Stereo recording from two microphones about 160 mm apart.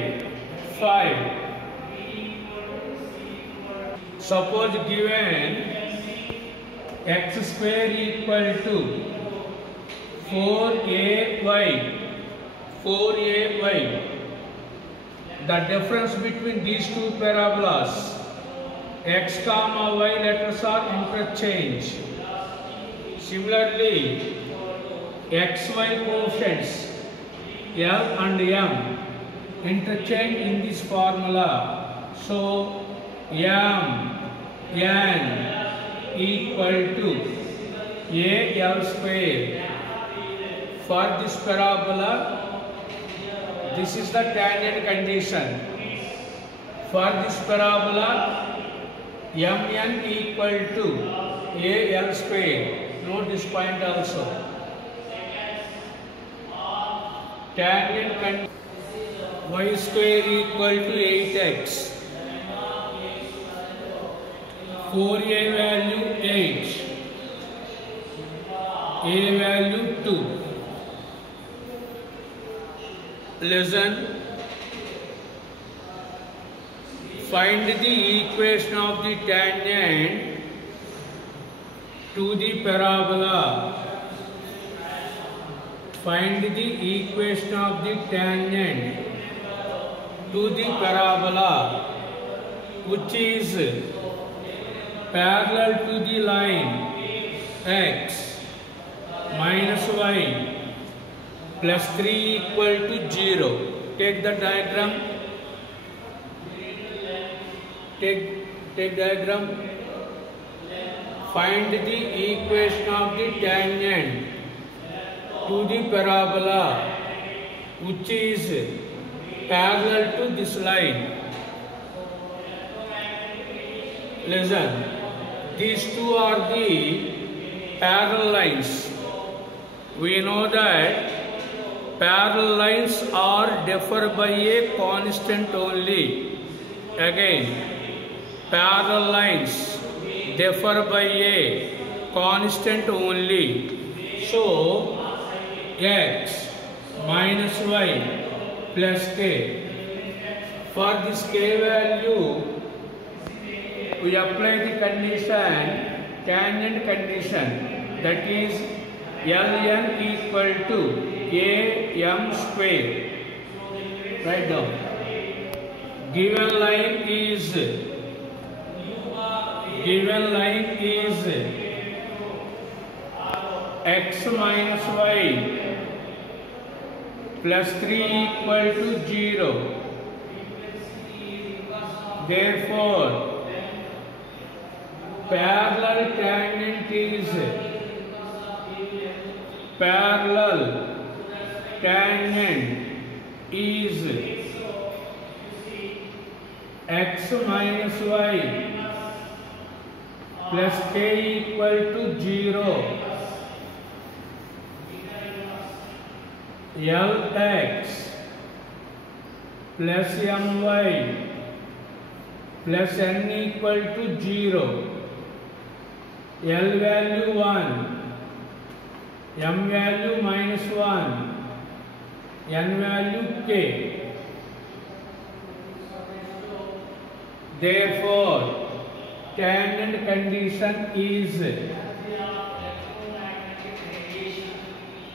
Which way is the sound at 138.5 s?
15° left (ahead or behind).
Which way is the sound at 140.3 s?
15° left (ahead or behind).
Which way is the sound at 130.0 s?
10° left (ahead or behind).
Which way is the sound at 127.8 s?
10° left (ahead or behind).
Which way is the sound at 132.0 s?
15° left (ahead or behind).